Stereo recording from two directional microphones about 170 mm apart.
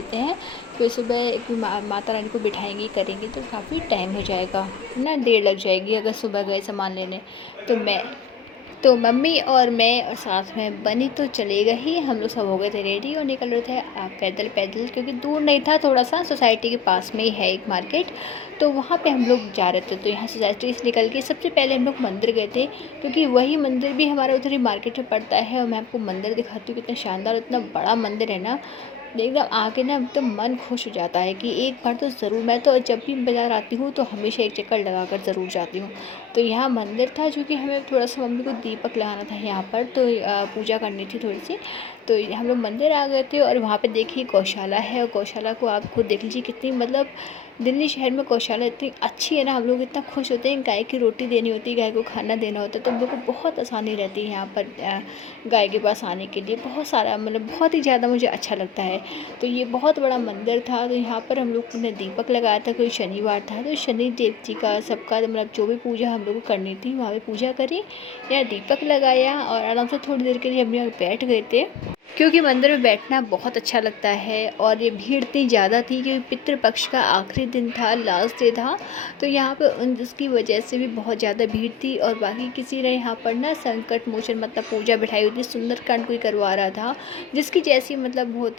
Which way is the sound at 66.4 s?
35° left (ahead or behind).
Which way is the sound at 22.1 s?
40° left (ahead or behind).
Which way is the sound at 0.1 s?
30° left (ahead or behind).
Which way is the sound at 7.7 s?
40° left (ahead or behind).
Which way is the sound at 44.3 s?
40° left (ahead or behind).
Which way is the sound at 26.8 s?
35° left (ahead or behind).